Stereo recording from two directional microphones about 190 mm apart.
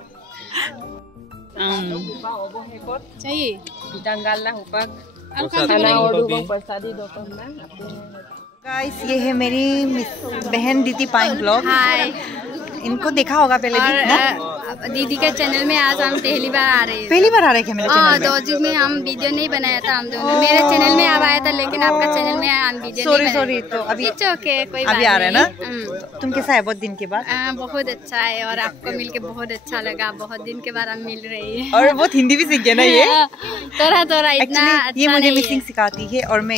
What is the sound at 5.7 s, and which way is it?
Speech, 40° left (ahead or behind).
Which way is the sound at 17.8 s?
20° right (ahead or behind).